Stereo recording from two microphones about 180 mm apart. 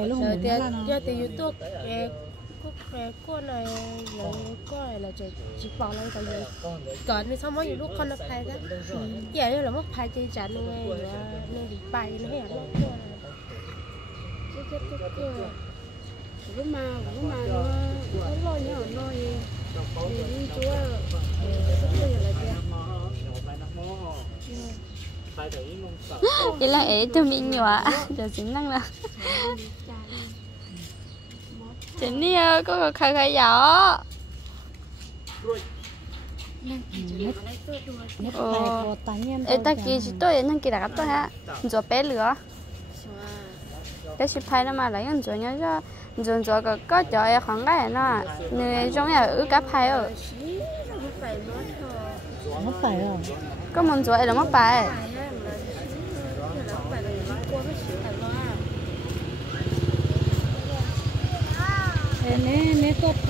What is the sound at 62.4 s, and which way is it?
Speech, 60° right (ahead or behind).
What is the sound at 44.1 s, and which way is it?
Speech, 10° left (ahead or behind).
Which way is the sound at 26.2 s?
20° left (ahead or behind).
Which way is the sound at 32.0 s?
10° left (ahead or behind).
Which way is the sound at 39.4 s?
5° left (ahead or behind).